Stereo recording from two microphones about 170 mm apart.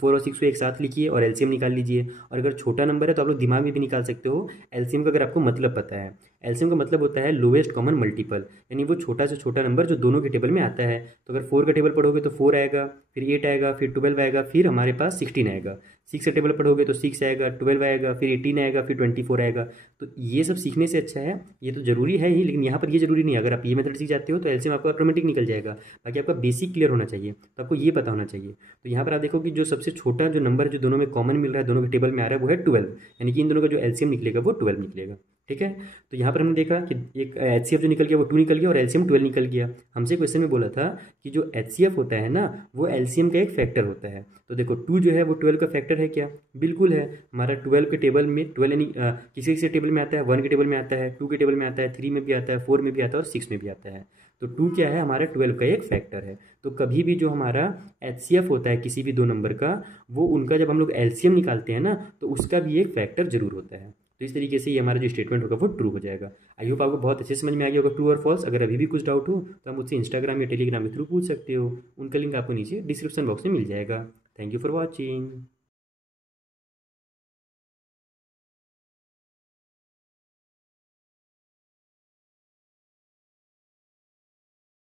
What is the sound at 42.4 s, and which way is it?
Speech, 50° right (ahead or behind).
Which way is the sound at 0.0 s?
55° right (ahead or behind).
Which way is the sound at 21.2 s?
50° right (ahead or behind).